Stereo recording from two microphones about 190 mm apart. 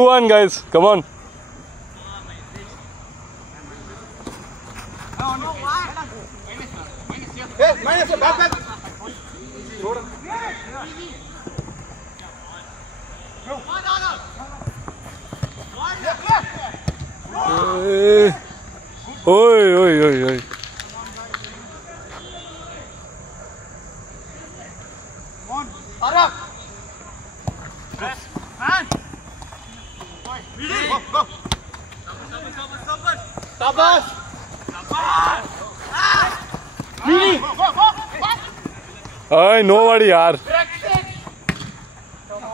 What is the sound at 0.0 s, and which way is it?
Speech, 10° right (ahead or behind).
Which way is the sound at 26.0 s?
25° left (ahead or behind).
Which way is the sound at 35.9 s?
15° left (ahead or behind).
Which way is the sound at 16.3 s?
25° left (ahead or behind).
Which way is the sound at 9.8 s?
5° right (ahead or behind).